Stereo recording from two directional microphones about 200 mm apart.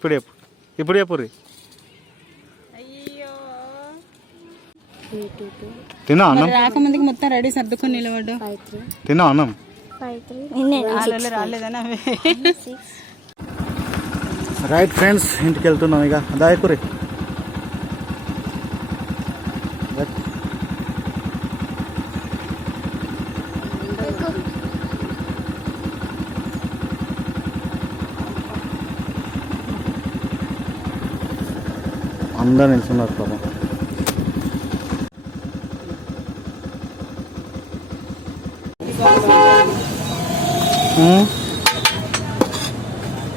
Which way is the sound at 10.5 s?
10° right (ahead or behind).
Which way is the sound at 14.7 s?
5° right (ahead or behind).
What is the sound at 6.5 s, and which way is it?
Speech, 60° right (ahead or behind).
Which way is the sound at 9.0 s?
5° left (ahead or behind).